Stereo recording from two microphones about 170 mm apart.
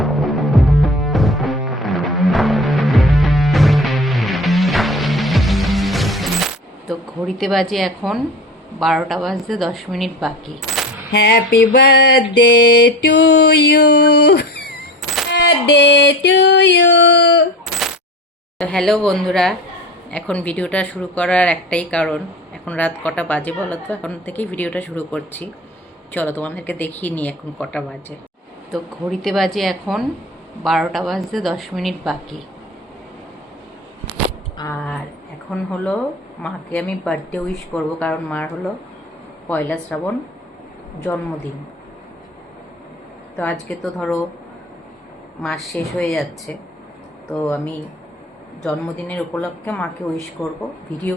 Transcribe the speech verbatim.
তো ঘড়িতে বাজে এখন বারোটা বাজতে দশ মিনিট বাকি। Happy birthday to you, birthday to you. তো হ্যালো বন্ধুরা, এখন ভিডিওটা শুরু করার একটাই কারণ, এখন রাত কটা বাজে বলো তো? এখন থেকেই ভিডিওটা শুরু করছি। চলো তোমাদেরকে দেখিয়ে নিই এখন কটা বাজে। তো ঘড়িতে বাজে এখন বারোটা বাজতে দশ মিনিট বাকি। আর এখন হলো মাকে আমি বার্থডে উইশ করবো, কারণ মার হলো পয়লা শ্রাবণ জন্মদিন। তো আজকে তো ধরো মাস শেষ হয়ে যাচ্ছে, তো আমি জন্মদিনের উপলক্ষে মাকে উইশ করব। ভিডিও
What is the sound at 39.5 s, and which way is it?
A woman's voice, 10° left (ahead or behind).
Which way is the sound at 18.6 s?
Centre (ahead or behind).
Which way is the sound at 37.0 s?
Centre (ahead or behind).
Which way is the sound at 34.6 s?
25° left (ahead or behind).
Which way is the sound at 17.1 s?
90° left.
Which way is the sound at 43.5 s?
Centre (ahead or behind).